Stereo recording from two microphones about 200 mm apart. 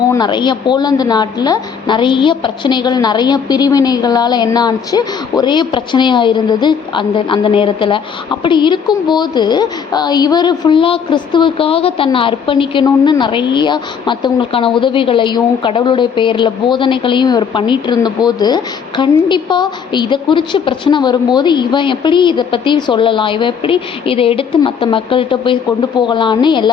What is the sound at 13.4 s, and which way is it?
A woman's voice, 25° left (ahead or behind).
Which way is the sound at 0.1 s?
20° left (ahead or behind).